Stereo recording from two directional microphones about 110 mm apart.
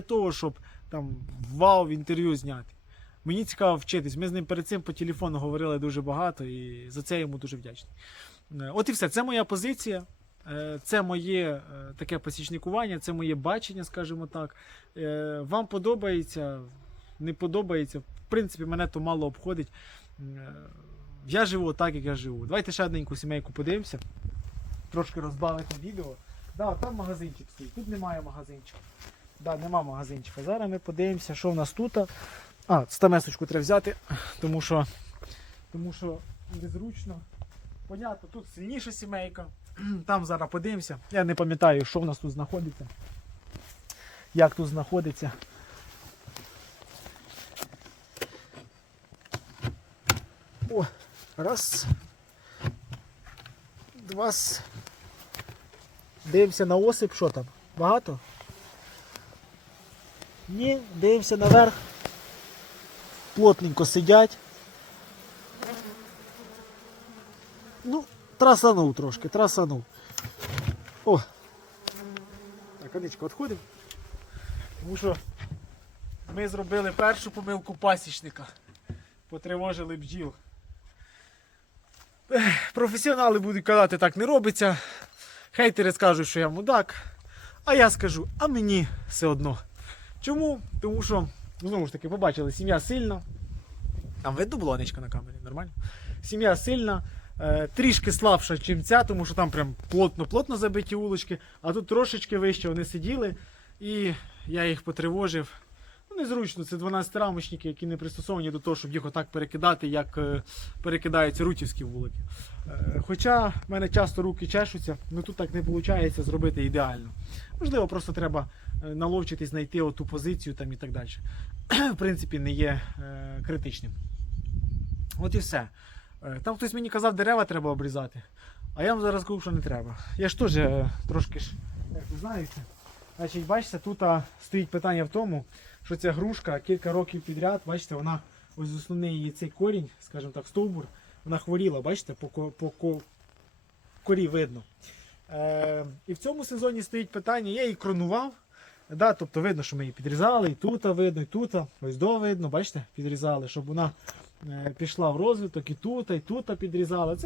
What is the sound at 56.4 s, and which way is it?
Speech, 30° left (ahead or behind).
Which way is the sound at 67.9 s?
45° left (ahead or behind).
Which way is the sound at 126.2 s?
20° left (ahead or behind).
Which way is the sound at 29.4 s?
20° left (ahead or behind).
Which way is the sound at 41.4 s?
20° left (ahead or behind).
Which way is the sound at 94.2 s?
Centre (ahead or behind).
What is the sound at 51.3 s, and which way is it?
Speech, 40° left (ahead or behind).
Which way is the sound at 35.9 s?
40° left (ahead or behind).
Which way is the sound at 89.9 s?
15° left (ahead or behind).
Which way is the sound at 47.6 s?
65° left (ahead or behind).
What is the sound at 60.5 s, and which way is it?
Speech, 70° left (ahead or behind).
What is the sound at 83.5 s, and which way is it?
Speech, centre (ahead or behind).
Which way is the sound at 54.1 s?
35° left (ahead or behind).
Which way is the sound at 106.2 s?
15° left (ahead or behind).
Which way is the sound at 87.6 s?
15° left (ahead or behind).